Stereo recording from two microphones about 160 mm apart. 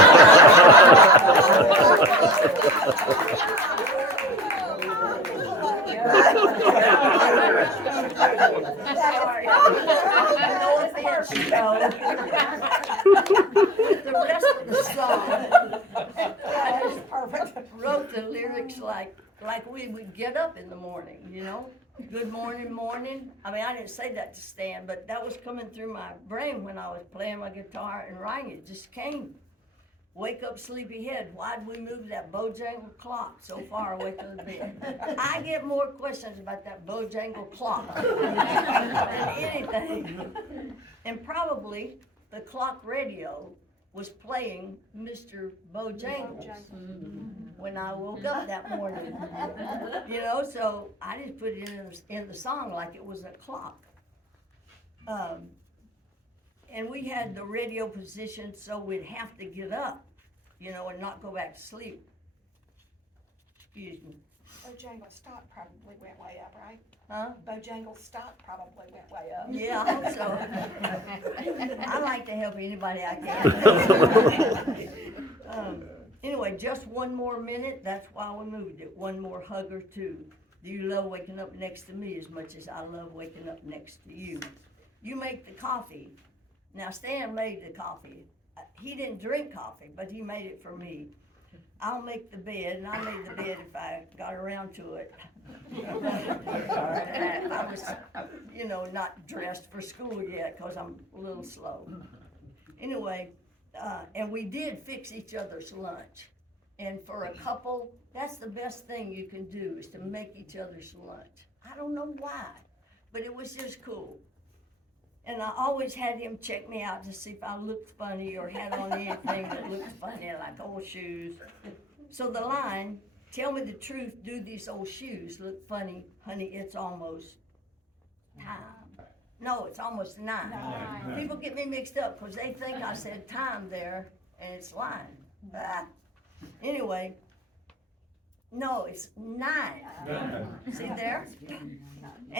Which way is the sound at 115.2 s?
15° right (ahead or behind).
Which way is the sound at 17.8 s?
10° right (ahead or behind).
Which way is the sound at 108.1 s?
15° right (ahead or behind).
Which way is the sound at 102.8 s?
15° right (ahead or behind).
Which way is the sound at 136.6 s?
15° right (ahead or behind).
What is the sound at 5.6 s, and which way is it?
Chatter, 20° right (ahead or behind).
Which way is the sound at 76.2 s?
15° right (ahead or behind).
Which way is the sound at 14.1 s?
15° right (ahead or behind).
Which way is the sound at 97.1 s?
15° right (ahead or behind).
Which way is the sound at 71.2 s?
15° right (ahead or behind).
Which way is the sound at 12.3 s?
20° right (ahead or behind).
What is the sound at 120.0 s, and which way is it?
Speech, 15° right (ahead or behind).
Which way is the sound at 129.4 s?
15° right (ahead or behind).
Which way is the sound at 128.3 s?
10° right (ahead or behind).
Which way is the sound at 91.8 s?
15° right (ahead or behind).